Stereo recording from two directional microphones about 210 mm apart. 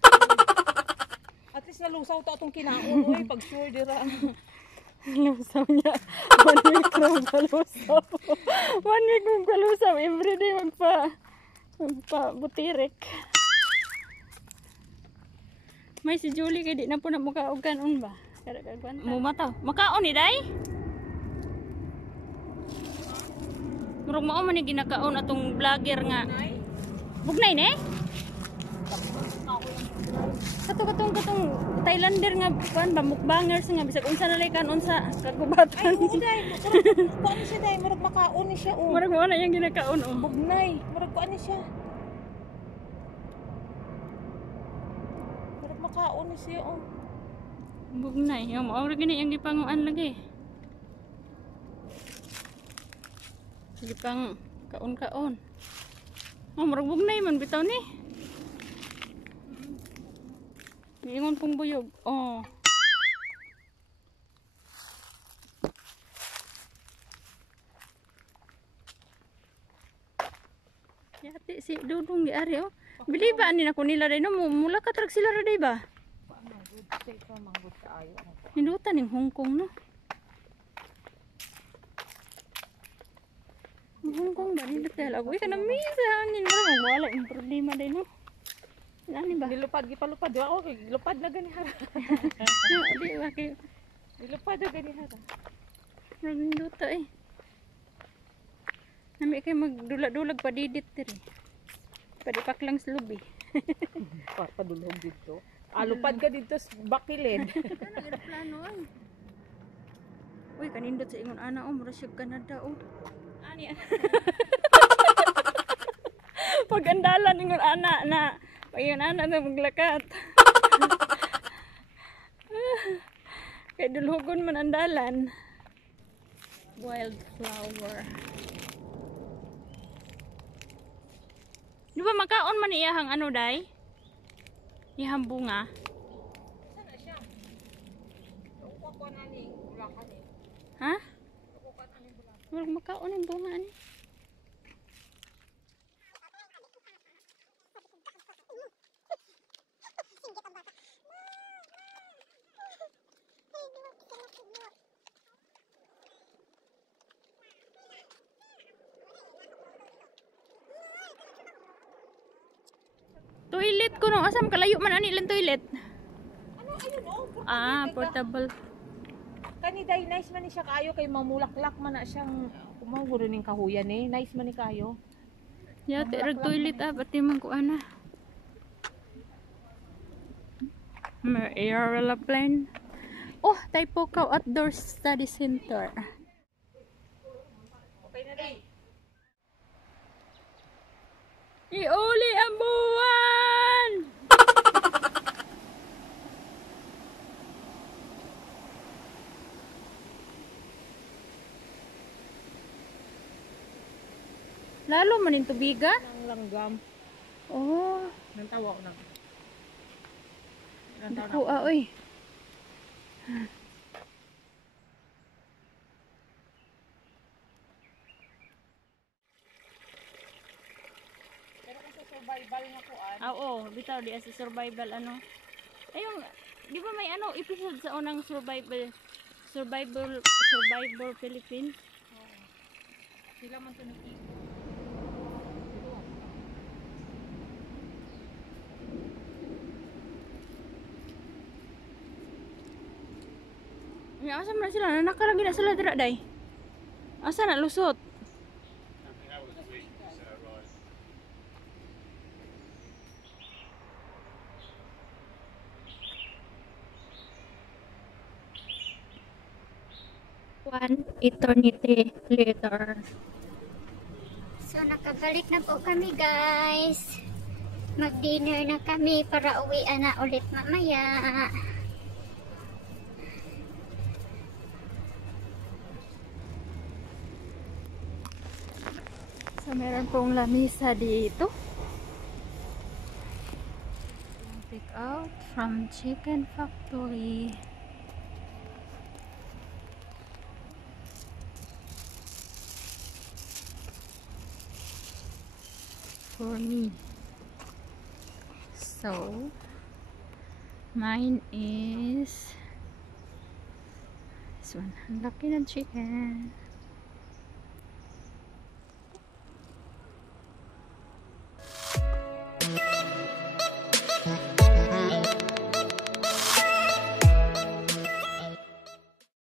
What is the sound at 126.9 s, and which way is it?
Speech, centre (ahead or behind).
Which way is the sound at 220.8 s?
Centre (ahead or behind).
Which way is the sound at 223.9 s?
10° right (ahead or behind).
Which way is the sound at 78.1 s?
5° left (ahead or behind).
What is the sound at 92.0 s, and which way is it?
Speech, 5° left (ahead or behind).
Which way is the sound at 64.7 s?
20° left (ahead or behind).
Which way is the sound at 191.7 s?
5° left (ahead or behind).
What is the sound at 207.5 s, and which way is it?
Speech, 10° left (ahead or behind).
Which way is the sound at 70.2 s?
5° left (ahead or behind).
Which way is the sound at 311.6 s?
Centre (ahead or behind).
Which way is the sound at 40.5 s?
40° left (ahead or behind).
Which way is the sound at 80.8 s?
5° left (ahead or behind).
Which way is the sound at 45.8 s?
35° left (ahead or behind).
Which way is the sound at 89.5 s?
35° right (ahead or behind).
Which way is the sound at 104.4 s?
35° right (ahead or behind).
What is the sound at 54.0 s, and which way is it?
A woman's voice, centre (ahead or behind).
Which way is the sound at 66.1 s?
5° left (ahead or behind).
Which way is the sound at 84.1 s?
5° left (ahead or behind).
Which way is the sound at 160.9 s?
15° left (ahead or behind).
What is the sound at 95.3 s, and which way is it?
Speech, centre (ahead or behind).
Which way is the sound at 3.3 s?
45° left (ahead or behind).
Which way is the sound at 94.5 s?
45° right (ahead or behind).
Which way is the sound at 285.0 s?
Centre (ahead or behind).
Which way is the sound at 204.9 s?
15° left (ahead or behind).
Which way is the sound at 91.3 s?
35° right (ahead or behind).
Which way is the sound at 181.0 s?
5° right (ahead or behind).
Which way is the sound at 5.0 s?
5° left (ahead or behind).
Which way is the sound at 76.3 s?
40° right (ahead or behind).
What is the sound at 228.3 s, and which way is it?
Speech, 5° right (ahead or behind).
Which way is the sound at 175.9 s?
Centre (ahead or behind).